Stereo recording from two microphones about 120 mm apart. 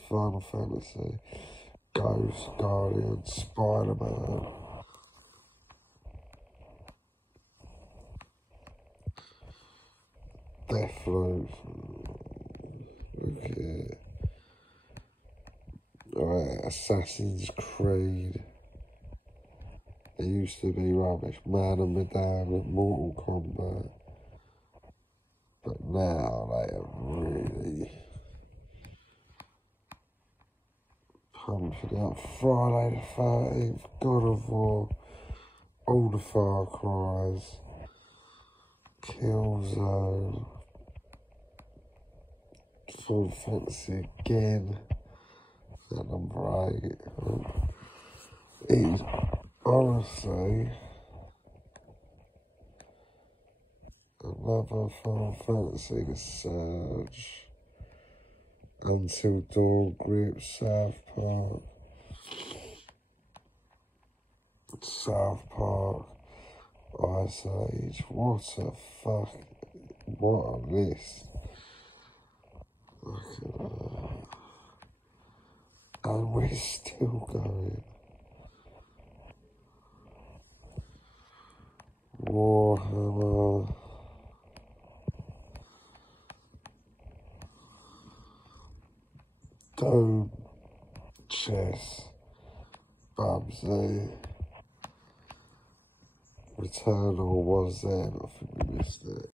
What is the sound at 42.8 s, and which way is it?
Speech, 45° left (ahead or behind).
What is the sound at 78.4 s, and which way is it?
Dog, 45° left (ahead or behind).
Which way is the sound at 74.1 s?
15° left (ahead or behind).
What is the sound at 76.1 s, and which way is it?
Speech, 15° left (ahead or behind).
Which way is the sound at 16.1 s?
50° left (ahead or behind).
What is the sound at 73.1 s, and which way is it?
Speech, 45° left (ahead or behind).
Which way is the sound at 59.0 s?
50° left (ahead or behind).